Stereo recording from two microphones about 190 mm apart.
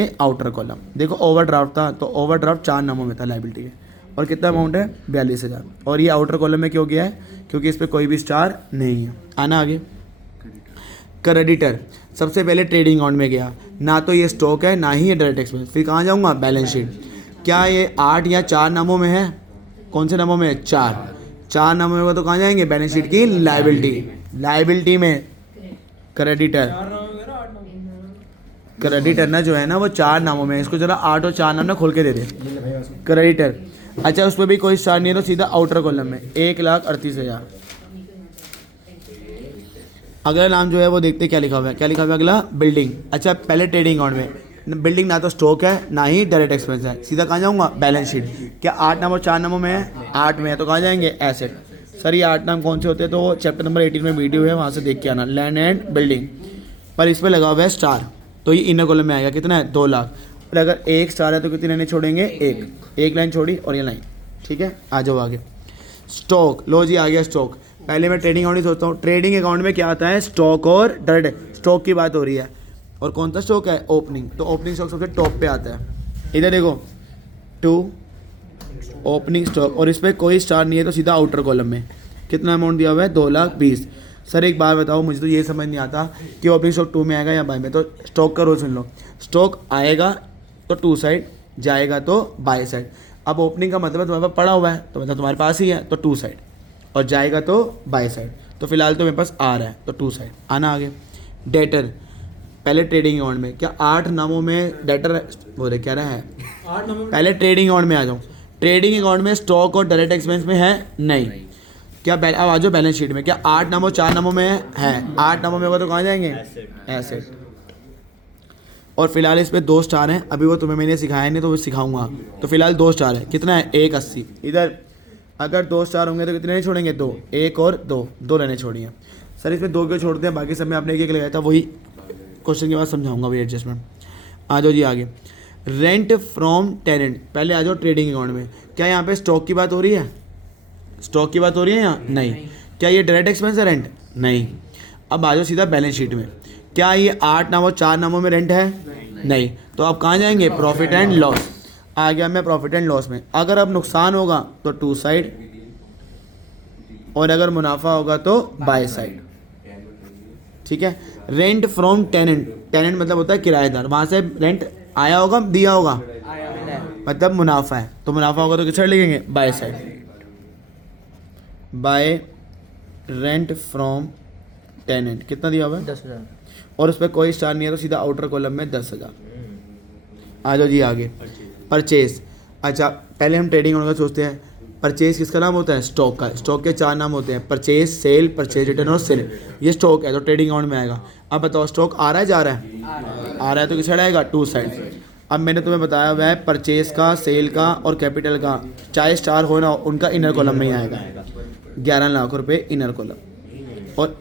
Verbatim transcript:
Outer column देखो overdraft था तो ओवरड्राफ्ट चार नामों में था लायबिलिटी के, और कितना अमाउंट है बयालीस हज़ार, और ये आउटर कॉलम में क्यों गया है क्योंकि इस पर कोई भी स्टार नहीं है। आना आगे। क्रेडिटर सबसे पहले ट्रेडिंग अकाउंट में गया, ना तो ये स्टॉक है ना ही ये डायरेक्ट एक्सपेंस, फिर कहाँ जाऊँगा बैलेंस शीट। क्या ये आठ या चार नामों में है, कौन से नामों में है चार, चार नामों में तो कहाँ जाएंगे बैलेंस शीट की लायबिलिटी, लायबिलिटी में क्रेडिटर, क्रेडिटर ना जो है ना वो चार नामों में है, इसको जरा आठ और चार नाम ना खोल के दे दे क्रेडिटर। अच्छा उस पर भी कोई स्टार नहीं है तो सीधा आउटर कॉलम में एक लाख अड़तीस हज़ार। अगला नाम जो है वो देखते क्या लिखा हुआ है, क्या लिखा हुआ है अगला बिल्डिंग। अच्छा पहले ट्रेडिंग अकाउंट में बिल्डिंग ना तो स्टॉक है ना ही डायरेक्ट एक्सपेंस है, सीधा कहाँ जाऊँगा बैलेंस शीट। क्या आठ नाम और चार नामों में है, आठ में है तो कहाँ जाएंगे एसेट। सर ये आठ नाम कौन से होते हैं तो चैप्टर नंबर एटीन में वीडियो है वहाँ से देख के आना, लैंड एंड बिल्डिंग। पर इस पर लगा हुआ है स्टार तो ये इनर कॉलम में आएगा, कितना है दो लाख। और अगर एक स्टार है तो कितनी लाइनें छोड़ेंगे, एक एक लाइन छोड़ी और ये लाइन, ठीक है। आ जाओ आगे। स्टॉक, लो जी आ गया स्टॉक। पहले मैं ट्रेडिंग अकाउंट ही सोचता हूँ, ट्रेडिंग अकाउंट में क्या आता है स्टॉक और डायरेक्ट, स्टॉक की बात हो रही है। और कौन सा स्टॉक है ओपनिंग, तो ओपनिंग स्टॉक सबसे टॉप पे आता है। इधर देखो टू ओपनिंग स्टॉक, और इस पर कोई स्टार नहीं है तो सीधा आउटर कॉलम में कितना अमाउंट दिया हुआ है दो लाख बीस। सर एक बार बताओ, मुझे तो ये समझ नहीं आता कि ओपनिंग स्टॉक टू में आएगा या बाय में, तो स्टॉक का रोल सुन लो। स्टॉक आएगा तो टू साइड, जाएगा तो बाय साइड। अब ओपनिंग का मतलब तुम्हारे पास पड़ा हुआ है तो मतलब तुम्हारे पास ही है तो टू साइड, और जाएगा तो बाय साइड। तो फिलहाल तो मेरे पास आ रहा है तो टू साइड। आना आगे। डेटर, पहले ट्रेडिंग अकाउंट में क्या आठ नामों में डेटर वो रहे क्या रहा है आठ नामों में। पहले ट्रेडिंग अकाउंट में आ जाऊँ, ट्रेडिंग अकाउंट में स्टॉक और डायरेक्ट एक्सपेंस में है नहीं। क्या अब आ जाओ बैलेंस शीट में, क्या आठ नामों चार नामों में है, आठ नामों में होगा तो कहाँ जाएंगे एसेट। और फिलहाल इस पर दो स्टार हैं, अभी वो तुम्हें मैंने सिखाया नहीं तो वो सिखाऊंगा। तो फिलहाल दो स्टार है, कितना है एक अस्सी। इधर अगर दो स्टार होंगे तो कितने नहीं छोड़ेंगे दो, एक और दो, दो रहने छोड़िए। सर इसमें दो क्यों छोड़ते हैं, बाकी सब में आपने एक एक लगाया था, वही क्वेश्चन के बाद समझाऊंगा भाई एडजस्टमेंट। आ जाओ जी आगे। रेंट फ्रॉम टेनेंट, पहले आ जाओ ट्रेडिंग अकाउंट में। क्या यहाँ पे स्टॉक की बात हो रही है, स्टॉक की बात हो रही है यहाँ नहीं। क्या ये डायरेक्ट एक्सपेंस है रेंट नहीं। अब आ जाओ सीधा बैलेंस शीट में, क्या ये आठ नामों चार नामों में रेंट है नहीं, नहीं। तो अब कहाँ जाएंगे प्रॉफिट एंड लॉस। आ गया मैं प्रॉफिट एंड लॉस में। अगर अब नुकसान होगा तो टू साइड, और अगर मुनाफा होगा तो बाय साइड, ठीक है। रेंट फ्रॉम टेनेंट, टेनेंट मतलब होता है किराएदार, वहाँ से रेंट आया होगा दिया होगा मतलब मुनाफा है, तो मुनाफा होगा तो किस साइड लिखेंगे by side. Bye rent from tenant कितना दिया हुआ है दस हज़ार, और उस पर कोई स्टार नहीं है तो सीधा आउटर कॉलम में दस हज़ार। आ जाओ जी आगे। परचेज, अच्छा पहले हम ट्रेडिंग अकाउंट का सोचते हैं। परचेज किसका नाम होता है स्टॉक का, स्टॉक के चार नाम होते हैं परचेज, सेल, परचेज रिटर्न और सेल। ये स्टॉक है तो ट्रेडिंग अकाउंट में आएगा। अब बताओ स्टॉक आ रहा है जा रहा है, आ रहा है तो किस साइड आएगा टू साइड। अब मैंने तुम्हें बताया हुआ है परचेज का, सेल का और कैपिटल का चाहे स्टार हो ना उनका इनर कॉलम में ही आएगा। ग्यारह लाख रुपए इनर कॉलम, और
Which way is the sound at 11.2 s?
20° right (ahead or behind).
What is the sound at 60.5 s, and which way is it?
A man's voice, 15° right (ahead or behind).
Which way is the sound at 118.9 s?
25° right (ahead or behind).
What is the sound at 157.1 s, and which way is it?
A man's voice, 20° right (ahead or behind).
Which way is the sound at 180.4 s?
25° right (ahead or behind).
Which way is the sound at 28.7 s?
20° right (ahead or behind).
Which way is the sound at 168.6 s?
45° right (ahead or behind).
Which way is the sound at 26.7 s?
75° left (ahead or behind).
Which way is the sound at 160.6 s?
25° right (ahead or behind).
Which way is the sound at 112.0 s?
25° right (ahead or behind).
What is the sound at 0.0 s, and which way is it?
A man's voice, 20° right (ahead or behind).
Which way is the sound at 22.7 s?
15° right (ahead or behind).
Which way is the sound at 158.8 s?
20° right (ahead or behind).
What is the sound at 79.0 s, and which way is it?
A man's voice, 25° right (ahead or behind).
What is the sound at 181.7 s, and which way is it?
A man's voice, 25° right (ahead or behind).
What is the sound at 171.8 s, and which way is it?
Speech, 25° right (ahead or behind).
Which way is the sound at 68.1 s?
15° right (ahead or behind).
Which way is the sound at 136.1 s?
25° right (ahead or behind).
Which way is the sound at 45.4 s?
20° right (ahead or behind).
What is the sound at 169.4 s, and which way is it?
Speech, 25° right (ahead or behind).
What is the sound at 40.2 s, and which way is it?
A man's voice, 25° right (ahead or behind).